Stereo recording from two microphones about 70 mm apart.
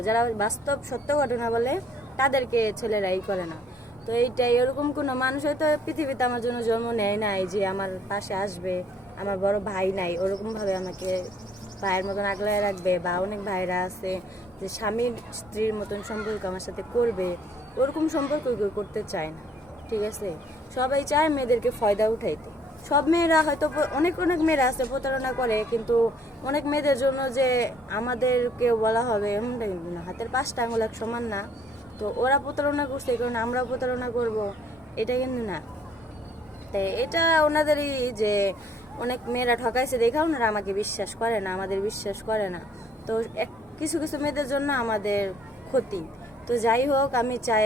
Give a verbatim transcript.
যারা বাস্তব সত্য ঘটনা বলে তাদেরকে ছেলেরা এই করে না। তো এইটাই, এরকম কোনো মানুষ হয়তো পৃথিবীতে আমার জন্য জন্ম নেয় নাই যে আমার পাশে আসবে, আমার বড় ভাই নাই ওরকমভাবে আমাকে ভাইয়ের মতন আগলায় রাখবে, বা অনেক ভাইরা আছে যে স্বামীর স্ত্রীর মতন সম্পর্ক আমার সাথে করবে, ওরকম সম্পর্ক কেউ করতে চায় না। ঠিক আছে, সবাই চায় মেয়েদেরকে ফয়দা উঠাইতে। সব মেয়েরা হয়তো, অনেক অনেক মেয়েরা আছে প্রতারণা করে, কিন্তু অনেক মেয়েদের জন্য যে আমাদেরকেও বলা হবে এমনটা কিন্তু না, হাতের পাঁচটা আঙুল এক সমান না। তো ওরা প্রতারণা করছে এই কারণে আমরাও প্রতারণা করব, এটা কিন্তু না। তাই এটা ওনাদেরই যে অনেক মেয়েরা ঠকাইছে দেখাও ওনারা আমাকে বিশ্বাস করে না, আমাদের বিশ্বাস করে না। তো কিছু কিছু মেয়েদের জন্য আমাদের ক্ষতি। তো যাই হোক, আমি চাই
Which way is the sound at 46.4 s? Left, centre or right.
Left.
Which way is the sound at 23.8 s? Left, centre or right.
Left.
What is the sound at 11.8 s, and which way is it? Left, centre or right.
Speech, left.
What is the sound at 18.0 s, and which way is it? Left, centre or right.
Speech, left.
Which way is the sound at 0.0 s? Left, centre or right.
Left.